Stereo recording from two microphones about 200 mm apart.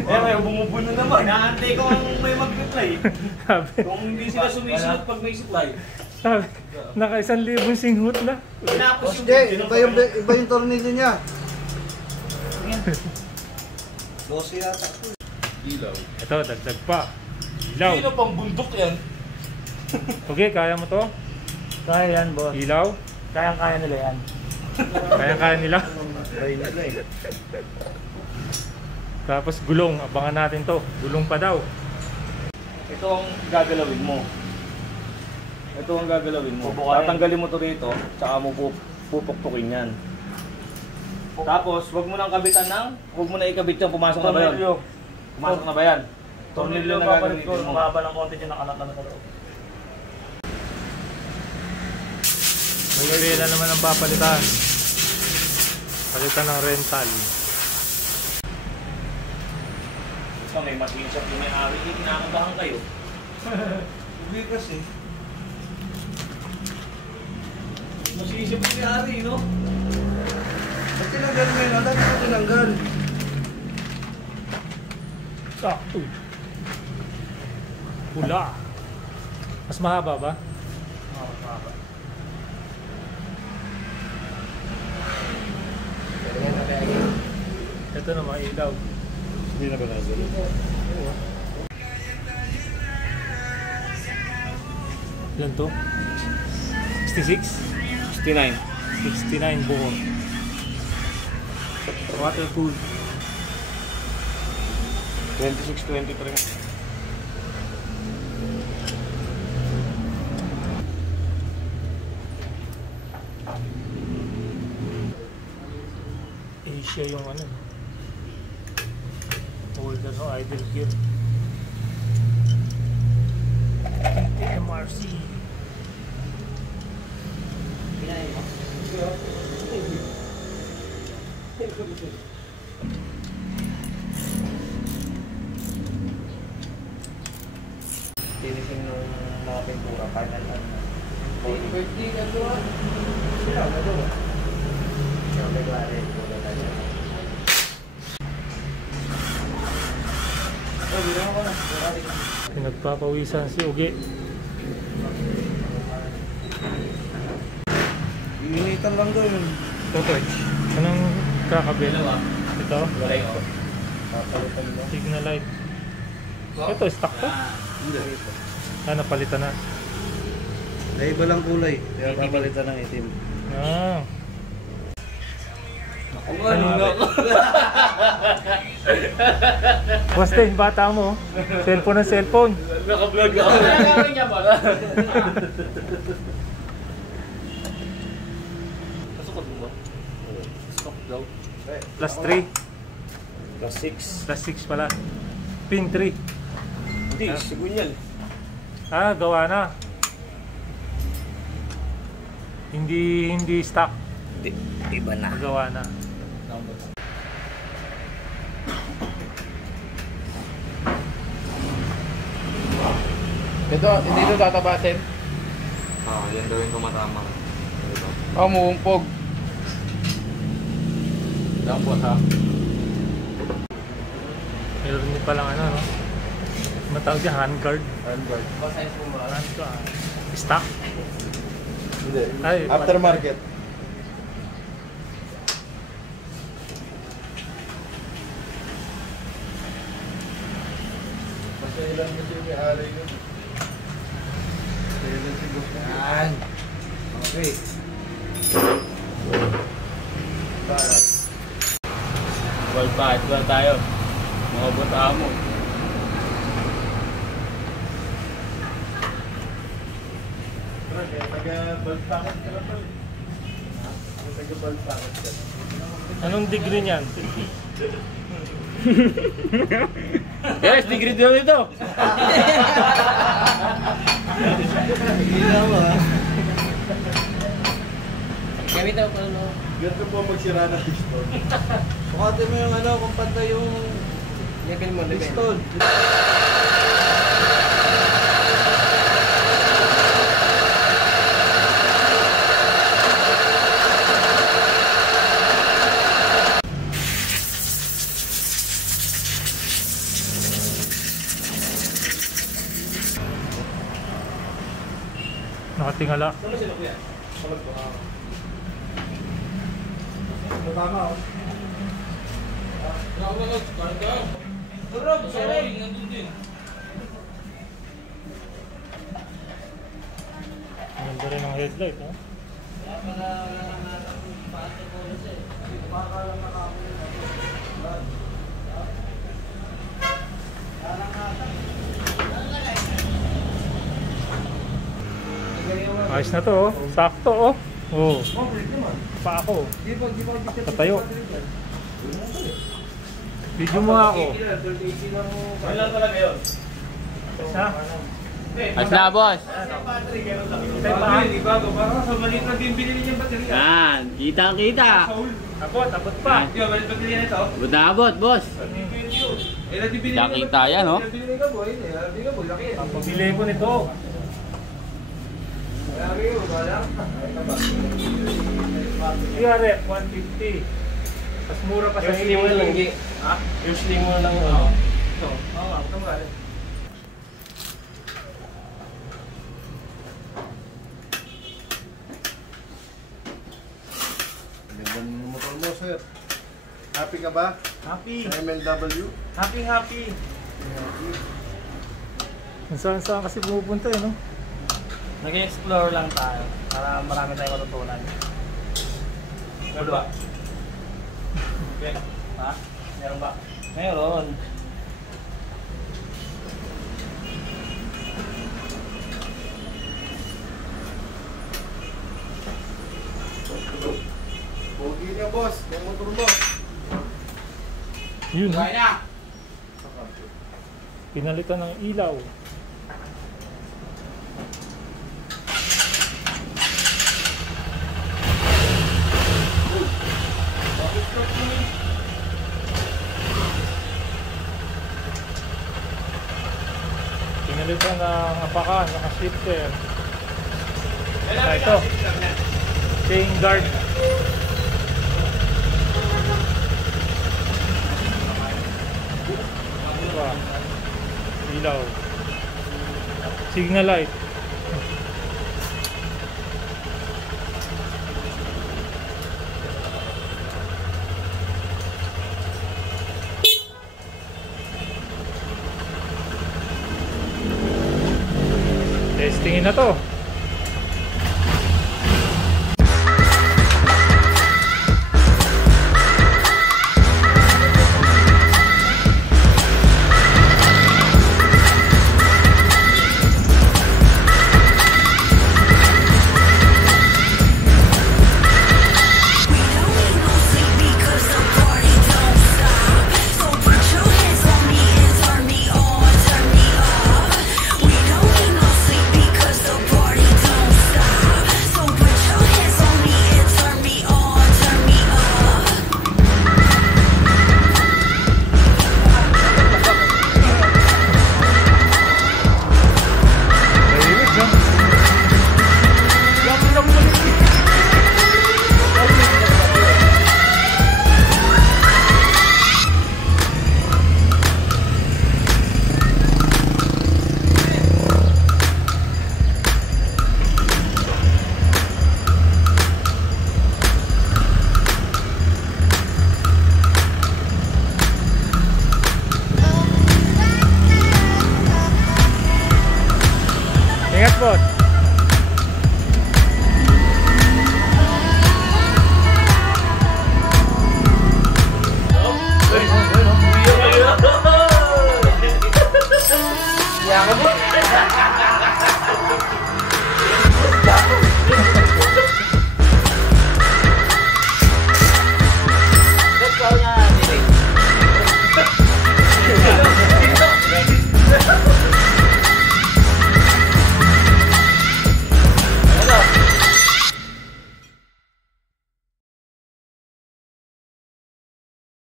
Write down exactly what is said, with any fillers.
Eh, may bumubuno naman. Naantay ko kung may mag-reply. Sabi. Kung hindi sila sumisunod pag may supply. Sabi, naka-isang libong singhot na. Tapos yung video. Iba yung, iba yung tornilyo niya. Dose yata. Ilaw. Ito, dagdag pa. Ilaw. Ilaw pang bundok yan. Okay, kaya mo to? Kaya yan, boss. Ilaw? Kayang-kaya nila yan. Kayang-kaya nila? Kaya nila eh. Tapos gulong, abangan natin to. Gulong pa daw. Ito ang gagalawin mo. Ito ang gagalawin mo. Tatanggalin mo to rito, tsaka mo pupukpukin yan. Tapos, wag mo nang kabitan ng, wag mo na ikabit yung pumasok na ba yan? Pumasok na ba yan? Tornilyo na gagawin mo. Mababa ng konti yung nakalak na sa loob. May rela naman ang papalitan. Palitan ng rental. Ito may machine shop yung may-ari. Kinakambahan kayo. Hindi kasi. Machine shop yung may-ari, no? Ba't tinanggal mo yun? Dati mo tinanggal. Sakto. Pula. Mas mahaba ba? Oo, mas mahaba. Ito na mga ilaw. Hindi na ba nasa? Ilan to? sixty-six? sixty-nine. sixty-nine buo. Water cool. twenty-six twenty-three. Asia yung ano. Holder o idle gear. T M R C. Pinay mo? Finishing ng mga pintura, final na. Birthday ka doon? Sila, ka doon. Sila, may klare. Pinagpapawisan si Uge. Initan lang doon yun. Torch. Anong kakabit? Ito? Light. Signal light. Ito, stock to? Hindi. Ah, napalitan na. Ay, iba lang kulay. Kaya papalitan ng itim. Ah. Ako ano na ako. Basta yung bata mo. Cellphone ng cellphone. Naka-vlog ako. Naka-vlog niya ba? Nasukot mo ba? Stop daw. Plus three. Plus six. Plus six pala. Pin three. Hindi, ah. Sigunyal. Ah, gawa na. Hindi hindi stock. Iba na. Gawa na. Ito, hindi ito tatabasin? Ah, yan daw yung tumatama. Oh, muumpog. Dampot ha. Meron din palang ano, no? Matawag niya handguard. Handguard. Size mo ba? Handguard. Stock? Hindi. Ay, aftermarket. Basta ilan mo siya may alay yun. Ilan siguro. Yan. Okay. Para. Gold pa. Gold tayo. Mga buta mo. Taga-balpakan ka lang pala. Taga-balpakan ka lang. Anong degree niyan? Yes, degree daw ito. Degree daw mo ha. Gamit daw pa ano. Ganito po magsira na pistol. Bukatin mo yung ano, kung pantay yung pistol. Nakatingala. Saan mo sila kuya? Tama oh. Ako na lang, karga. Sarap, sarap. Nandun din. Ganda rin ang headlight, ha? Kaya pala wala lang natin kung paano ko ulit eh. Baka lang nakakulit ako. Wala lang natin. Ayos na to, oh. Sakto, oh. Oh. Pa ako. Tatayo. Video mo ako. Wala talaga yun. Isa? Ayos na, boss. Di ba? Baka sa maliit na din binili niyang baterya. Yan. Kita-kita. Abot, abot pa. Di ba, maliit baterya na ito? Abot na abot, boss. Nakita yan, oh. Ang pabili ko nito. C R F one fifty. Mas mura pa sa iyo. Yung sling lang, G. Ha? Yung sling mo lang. Oo. Ito. Oo nga, ito nga. Ganda ng motor mo, sir. Happy ka ba? Happy. Sa M L W? Happy, happy. Happy. Saan-saan kasi pumupunta eh, no? Nag-explore lang tayo para marami tayong matutunan. Meron ba? Okay. Ha? Meron ba? Meron. Pogi na, boss. Yung motor mo. Yun. Kaya na. Pinalitan ng ilaw. Pinalitan ng apakan, naka-shifter. Ah, ito. Chain guard. Diba? Ilaw. Signal light. Testingin na to. Ingat, bos. Ya, kamu.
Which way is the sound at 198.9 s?
10° left (ahead or behind).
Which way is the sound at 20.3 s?
5° left (ahead or behind).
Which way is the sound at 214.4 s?
5° left (ahead or behind).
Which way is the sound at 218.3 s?
Centre (ahead or behind).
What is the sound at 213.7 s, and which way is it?
Vehicle, 15° left (ahead or behind).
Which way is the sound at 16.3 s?
5° right (ahead or behind).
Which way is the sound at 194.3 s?
5° left (ahead or behind).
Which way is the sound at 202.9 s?
5° left (ahead or behind).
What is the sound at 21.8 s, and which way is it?
A man's voice, 30° left (ahead or behind).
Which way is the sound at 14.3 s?
60° left (ahead or behind).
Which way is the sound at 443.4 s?
10° left (ahead or behind).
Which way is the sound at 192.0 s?
5° left (ahead or behind).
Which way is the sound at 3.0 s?
5° left (ahead or behind).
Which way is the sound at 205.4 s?
Centre (ahead or behind).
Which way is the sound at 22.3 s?
5° left (ahead or behind).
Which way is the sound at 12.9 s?
5° right (ahead or behind).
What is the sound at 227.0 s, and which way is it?
Speech, 5° right (ahead or behind).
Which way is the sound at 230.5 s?
Centre (ahead or behind).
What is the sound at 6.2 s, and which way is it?
Speech, 5° left (ahead or behind).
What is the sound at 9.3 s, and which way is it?
A man's voice, 20° left (ahead or behind).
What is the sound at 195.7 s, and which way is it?
Speech, 5° left (ahead or behind).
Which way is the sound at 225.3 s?
5° right (ahead or behind).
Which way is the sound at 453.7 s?
Centre (ahead or behind).